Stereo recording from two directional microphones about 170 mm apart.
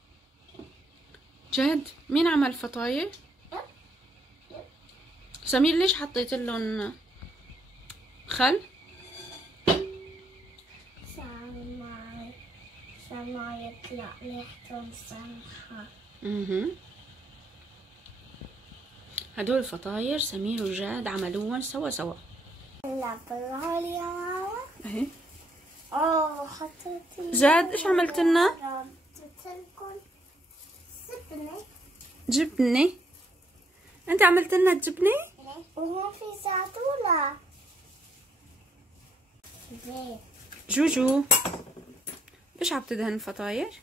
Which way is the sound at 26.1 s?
20° right (ahead or behind).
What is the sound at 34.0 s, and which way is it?
A woman's voice, 10° right (ahead or behind).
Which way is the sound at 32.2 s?
Centre (ahead or behind).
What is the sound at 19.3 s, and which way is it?
Speech, 5° right (ahead or behind).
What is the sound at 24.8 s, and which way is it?
Speech, 5° left (ahead or behind).